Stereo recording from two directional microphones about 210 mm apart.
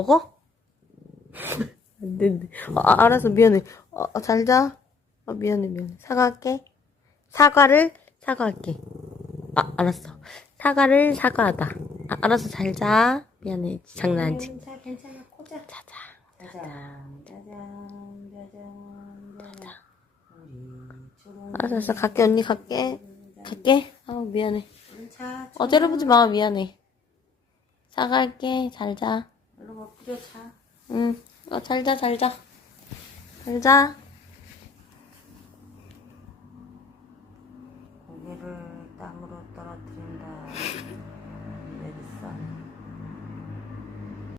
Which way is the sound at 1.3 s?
10° right (ahead or behind).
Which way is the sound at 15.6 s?
5° left (ahead or behind).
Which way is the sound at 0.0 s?
Centre (ahead or behind).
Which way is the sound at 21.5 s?
10° left (ahead or behind).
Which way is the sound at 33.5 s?
15° left (ahead or behind).